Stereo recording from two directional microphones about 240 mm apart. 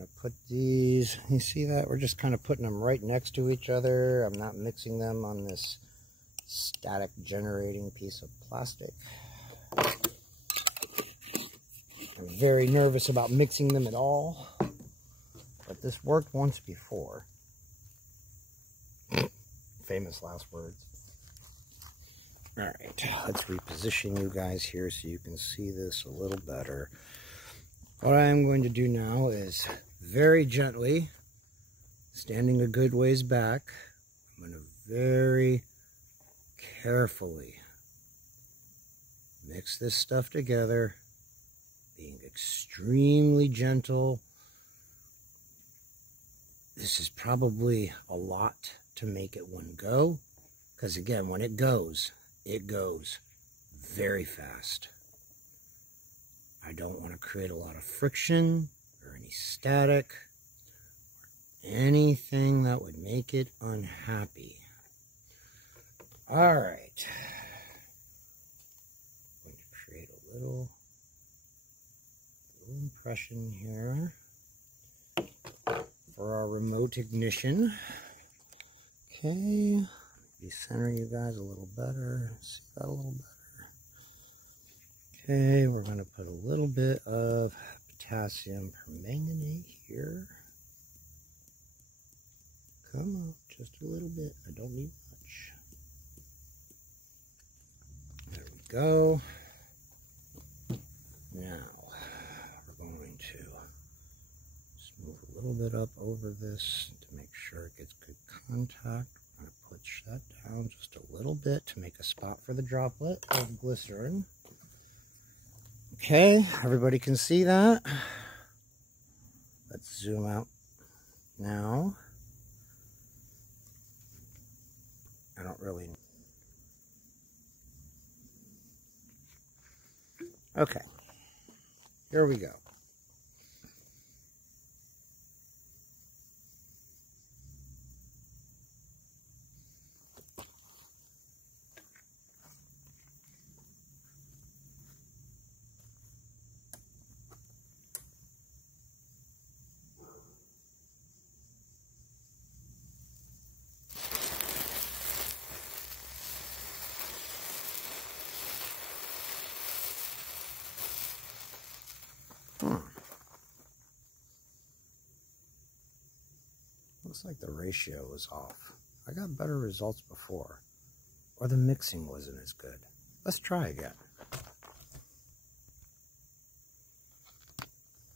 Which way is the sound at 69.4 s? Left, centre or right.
Right.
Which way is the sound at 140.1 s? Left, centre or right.
Right.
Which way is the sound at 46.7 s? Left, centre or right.
Right.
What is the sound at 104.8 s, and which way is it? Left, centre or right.
Cricket, right.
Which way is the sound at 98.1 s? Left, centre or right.
Right.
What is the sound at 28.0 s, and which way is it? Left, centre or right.
Speech, right.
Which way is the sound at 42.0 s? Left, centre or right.
Right.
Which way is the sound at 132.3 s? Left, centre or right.
Right.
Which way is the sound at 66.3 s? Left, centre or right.
Right.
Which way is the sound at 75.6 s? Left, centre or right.
Centre.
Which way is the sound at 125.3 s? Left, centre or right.
Centre.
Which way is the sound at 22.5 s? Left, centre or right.
Right.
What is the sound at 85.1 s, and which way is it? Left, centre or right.
Speech, right.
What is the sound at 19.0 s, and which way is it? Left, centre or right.
Pig, centre.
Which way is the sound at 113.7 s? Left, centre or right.
Right.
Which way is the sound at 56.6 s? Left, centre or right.
Right.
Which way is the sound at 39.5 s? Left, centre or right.
Right.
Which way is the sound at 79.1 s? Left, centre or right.
Right.